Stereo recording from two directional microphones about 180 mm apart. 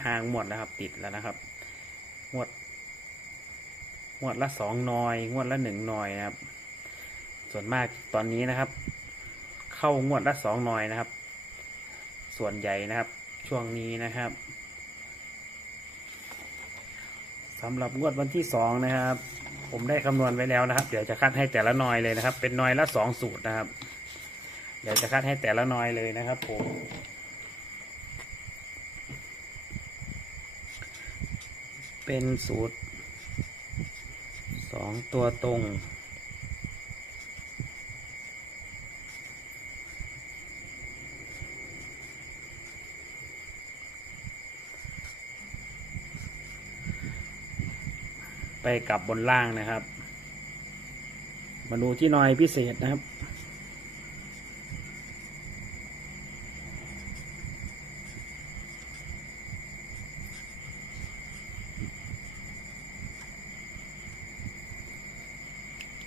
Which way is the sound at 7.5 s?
5° right (ahead or behind).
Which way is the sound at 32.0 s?
5° right (ahead or behind).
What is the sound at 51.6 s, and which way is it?
Speech, 30° right (ahead or behind).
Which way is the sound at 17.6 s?
10° right (ahead or behind).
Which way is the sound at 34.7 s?
20° right (ahead or behind).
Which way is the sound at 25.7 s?
10° left (ahead or behind).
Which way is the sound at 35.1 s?
5° right (ahead or behind).